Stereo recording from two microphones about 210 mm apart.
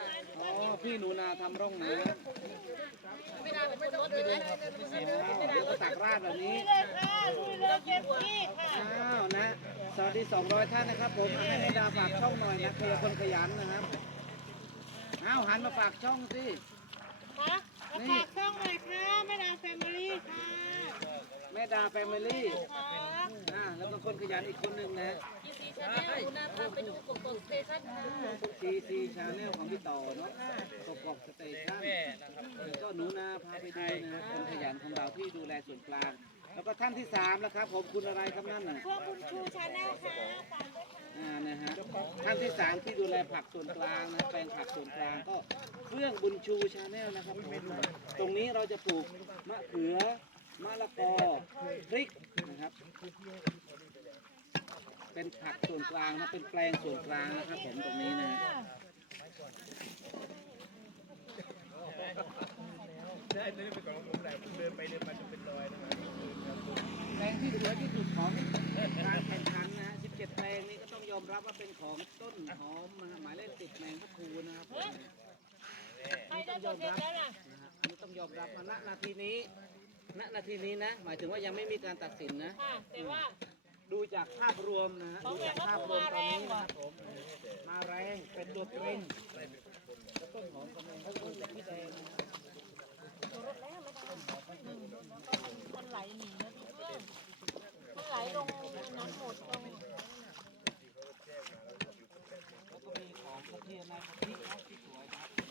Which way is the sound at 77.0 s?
35° right (ahead or behind).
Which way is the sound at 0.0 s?
45° left (ahead or behind).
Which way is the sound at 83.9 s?
50° right (ahead or behind).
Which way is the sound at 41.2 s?
50° left (ahead or behind).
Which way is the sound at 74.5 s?
35° right (ahead or behind).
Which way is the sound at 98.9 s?
20° right (ahead or behind).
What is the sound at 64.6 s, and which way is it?
Boat, 50° left (ahead or behind).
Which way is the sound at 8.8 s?
50° left (ahead or behind).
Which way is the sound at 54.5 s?
50° left (ahead or behind).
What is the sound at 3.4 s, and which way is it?
Speech, 55° left (ahead or behind).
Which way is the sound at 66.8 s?
30° left (ahead or behind).